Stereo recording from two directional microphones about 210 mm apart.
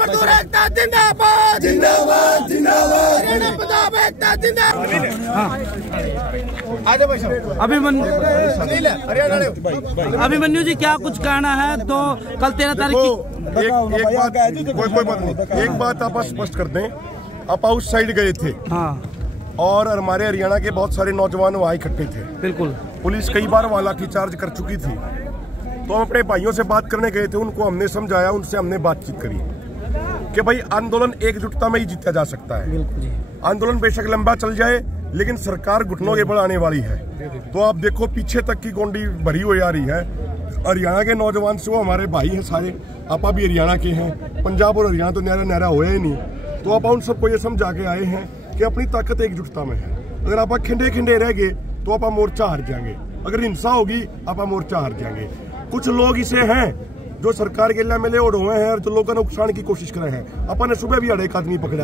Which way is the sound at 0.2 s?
30° right (ahead or behind).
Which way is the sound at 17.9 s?
Centre (ahead or behind).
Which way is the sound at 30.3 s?
5° right (ahead or behind).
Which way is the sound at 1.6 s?
40° left (ahead or behind).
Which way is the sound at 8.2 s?
45° right (ahead or behind).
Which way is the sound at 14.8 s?
5° left (ahead or behind).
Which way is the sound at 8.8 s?
25° right (ahead or behind).